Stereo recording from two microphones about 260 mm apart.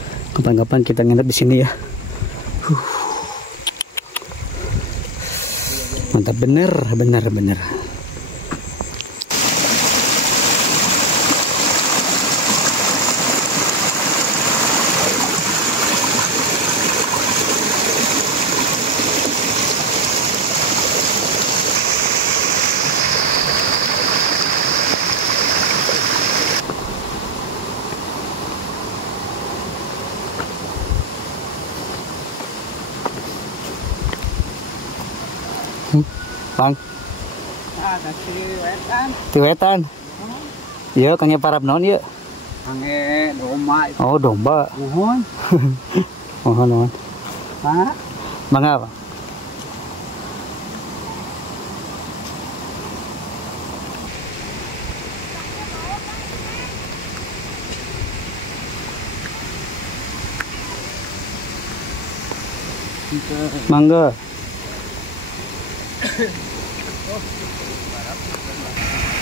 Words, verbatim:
Kapan-kapan kita nginep di sini ya. Huh. Mantap bener, bener, bener. Bang, ada tiwetan. Tiwetan. Iya, kangge parab naon ieu? Kangge domba. Oh, domba. Mohon. Mohon, mohon. Hah? Mangga, Bang. Mangga.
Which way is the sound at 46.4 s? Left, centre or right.
Left.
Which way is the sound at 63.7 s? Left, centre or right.
Centre.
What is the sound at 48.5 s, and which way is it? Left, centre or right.
Speech, left.